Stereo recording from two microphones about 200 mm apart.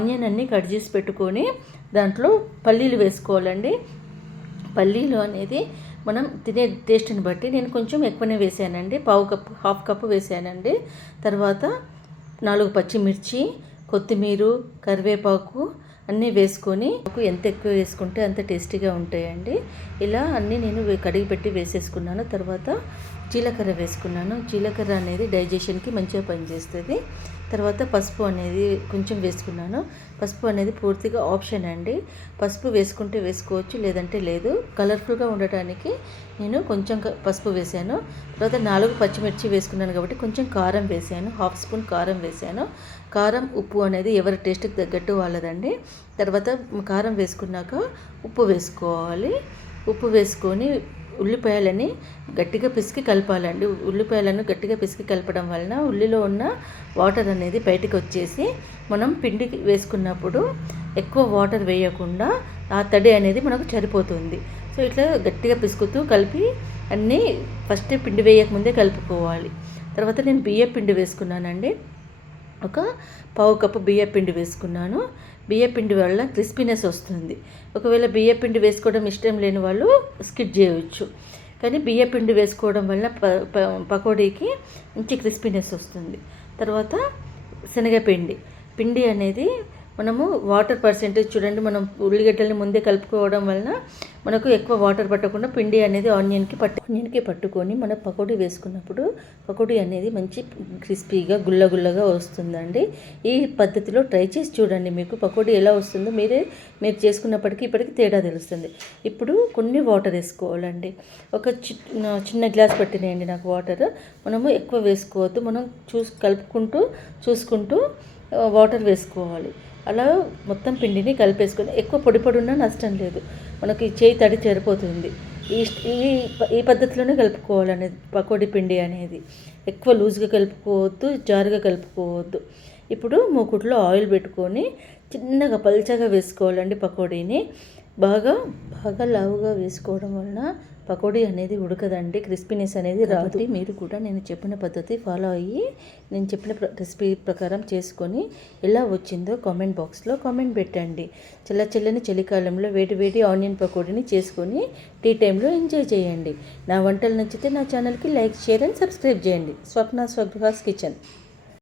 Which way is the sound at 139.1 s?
15° left (ahead or behind).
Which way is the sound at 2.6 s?
10° left (ahead or behind).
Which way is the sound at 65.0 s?
5° right (ahead or behind).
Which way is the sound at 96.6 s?
10° left (ahead or behind).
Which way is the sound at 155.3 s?
20° left (ahead or behind).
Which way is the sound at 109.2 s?
5° left (ahead or behind).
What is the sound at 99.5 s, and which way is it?
A woman's voice, 10° left (ahead or behind).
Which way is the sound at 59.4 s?
5° right (ahead or behind).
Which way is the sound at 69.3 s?
10° right (ahead or behind).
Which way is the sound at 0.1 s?
10° left (ahead or behind).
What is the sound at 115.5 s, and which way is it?
A woman's voice, 5° left (ahead or behind).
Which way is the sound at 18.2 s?
5° right (ahead or behind).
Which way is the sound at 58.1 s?
10° left (ahead or behind).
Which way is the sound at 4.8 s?
10° left (ahead or behind).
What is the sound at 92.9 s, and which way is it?
A woman's voice, 5° left (ahead or behind).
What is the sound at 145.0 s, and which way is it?
A woman's voice, 15° left (ahead or behind).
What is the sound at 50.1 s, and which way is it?
A woman's voice, 5° right (ahead or behind).